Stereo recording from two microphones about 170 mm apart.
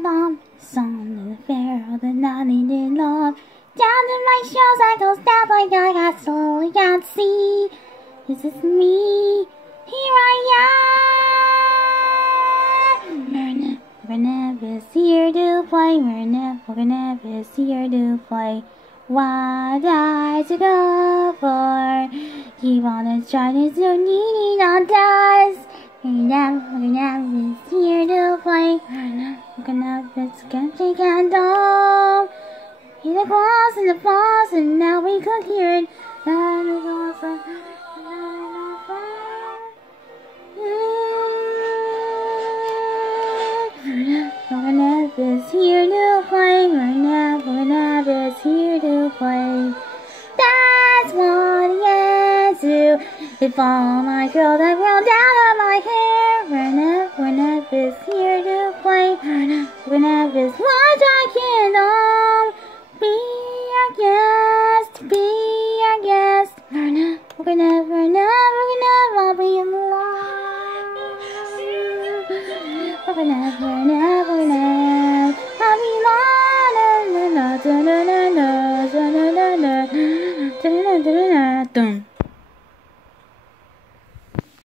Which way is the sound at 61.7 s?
5° right (ahead or behind).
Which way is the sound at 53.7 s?
20° right (ahead or behind).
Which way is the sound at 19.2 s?
20° right (ahead or behind).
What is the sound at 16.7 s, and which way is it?
Mantra, 5° left (ahead or behind).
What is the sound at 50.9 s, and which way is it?
Child singing, centre (ahead or behind).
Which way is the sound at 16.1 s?
5° left (ahead or behind).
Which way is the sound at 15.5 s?
15° right (ahead or behind).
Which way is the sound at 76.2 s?
25° right (ahead or behind).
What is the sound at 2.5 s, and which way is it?
Female singing, 20° right (ahead or behind).